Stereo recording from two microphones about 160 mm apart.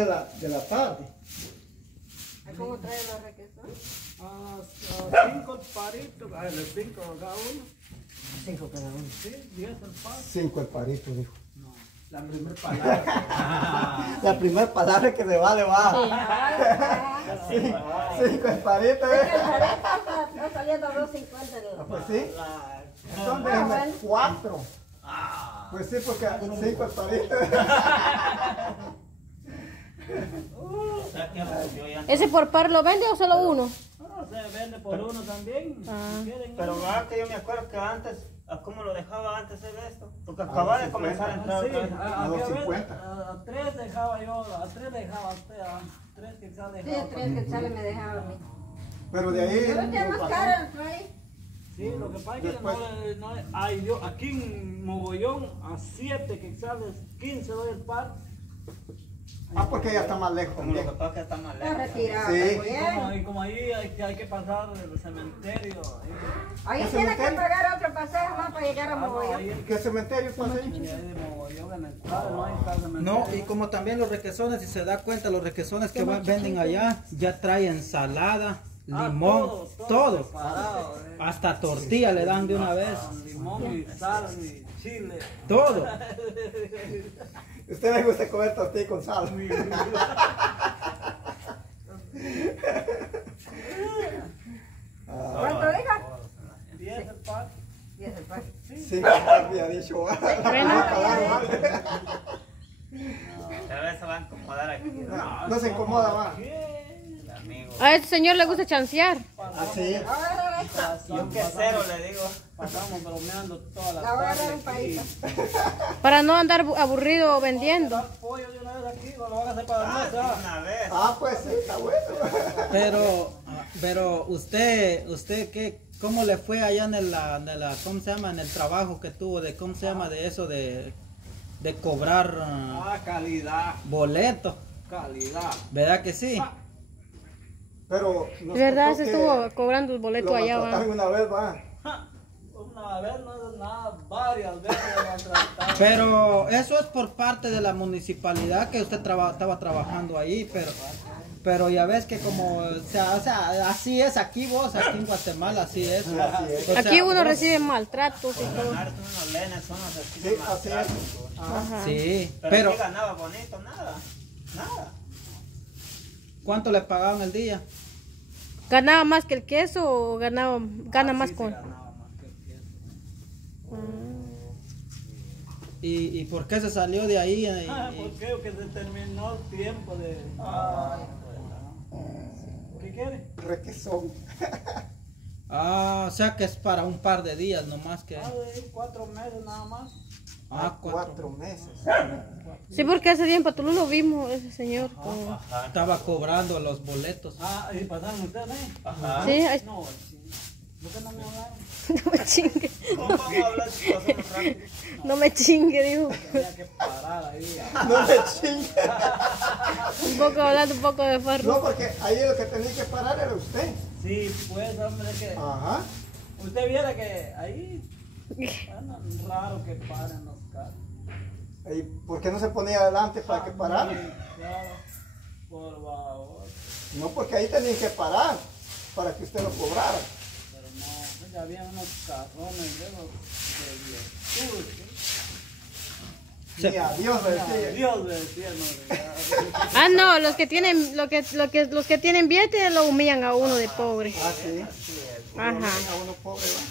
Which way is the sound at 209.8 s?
10° right (ahead or behind).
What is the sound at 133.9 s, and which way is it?
Speech, 60° right (ahead or behind).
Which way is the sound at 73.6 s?
90° right.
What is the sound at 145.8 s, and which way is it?
Speech, 60° right (ahead or behind).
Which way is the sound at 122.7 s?
70° right (ahead or behind).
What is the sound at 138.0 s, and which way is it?
A woman's voice, 15° right (ahead or behind).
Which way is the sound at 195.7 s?
60° right (ahead or behind).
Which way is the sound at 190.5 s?
70° right (ahead or behind).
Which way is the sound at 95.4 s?
10° right (ahead or behind).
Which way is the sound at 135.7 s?
60° right (ahead or behind).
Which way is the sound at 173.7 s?
15° right (ahead or behind).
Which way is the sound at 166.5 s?
70° right (ahead or behind).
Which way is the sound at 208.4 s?
25° right (ahead or behind).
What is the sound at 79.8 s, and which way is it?
Speech, 65° right (ahead or behind).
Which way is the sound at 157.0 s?
10° right (ahead or behind).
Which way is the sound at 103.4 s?
5° right (ahead or behind).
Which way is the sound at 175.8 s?
65° right (ahead or behind).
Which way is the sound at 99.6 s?
30° right (ahead or behind).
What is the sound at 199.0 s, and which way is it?
Speech, 10° right (ahead or behind).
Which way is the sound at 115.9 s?
10° right (ahead or behind).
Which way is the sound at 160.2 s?
10° right (ahead or behind).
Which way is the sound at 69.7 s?
15° right (ahead or behind).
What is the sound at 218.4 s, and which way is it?
Speech, 10° right (ahead or behind).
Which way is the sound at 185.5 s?
65° right (ahead or behind).